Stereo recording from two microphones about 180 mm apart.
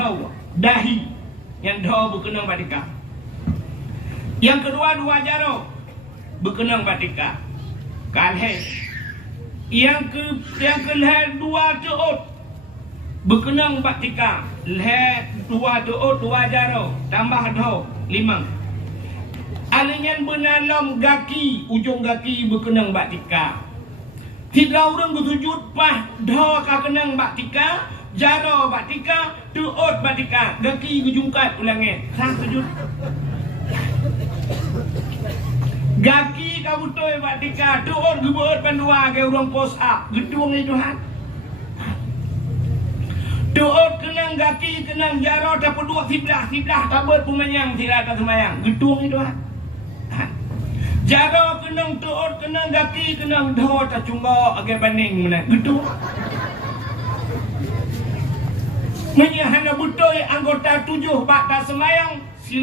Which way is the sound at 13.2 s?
40° left (ahead or behind).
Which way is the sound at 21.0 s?
40° left (ahead or behind).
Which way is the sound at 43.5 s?
40° left (ahead or behind).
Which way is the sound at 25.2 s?
40° left (ahead or behind).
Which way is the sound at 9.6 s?
40° left (ahead or behind).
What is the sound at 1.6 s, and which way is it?
A man's voice, 40° left (ahead or behind).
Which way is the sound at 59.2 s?
40° left (ahead or behind).